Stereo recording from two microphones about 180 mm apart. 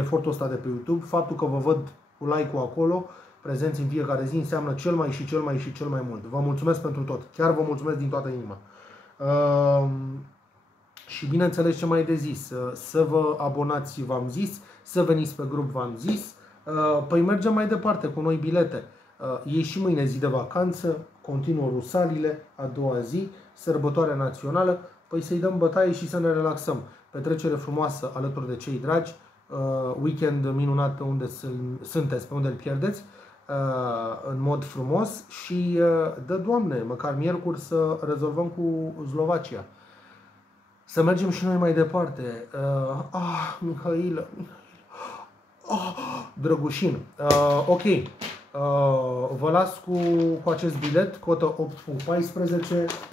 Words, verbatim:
efortul ăsta de pe YouTube. Faptul că vă văd cu like-ul acolo, prezenți în fiecare zi, înseamnă cel mai și cel mai și cel mai mult. Vă mulțumesc pentru tot. Chiar vă mulțumesc din toată inima. Uh, și bineînțeles ce mai de zis, uh, să vă abonați, v-am zis, să veniți pe grup, v-am zis. Uh, păi mergem mai departe cu noi bilete. Uh, e și mâine zi de vacanță, continuă rusalile, a doua zi, sărbătoarea națională. Păi să-i dăm bătaie și să ne relaxăm. Petrecere frumoasă alături de cei dragi. Uh, weekend minunat pe unde sunteți, pe unde îl pierdeți, uh, în mod frumos și uh, dă Doamne, măcar miercuri să rezolvăm cu Slovacia. Să mergem și noi mai departe. Uh, ah, Mihail, ah, Drăgușin. Uh, ok, uh, vă las cu, cu acest bilet, cotă opt punct paisprezece.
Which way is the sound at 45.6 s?
10° left (ahead or behind).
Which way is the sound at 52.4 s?
20° left (ahead or behind).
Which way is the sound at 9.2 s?
10° left (ahead or behind).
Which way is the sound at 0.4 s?
10° left (ahead or behind).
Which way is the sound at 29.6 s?
15° left (ahead or behind).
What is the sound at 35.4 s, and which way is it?
Speech, 10° left (ahead or behind).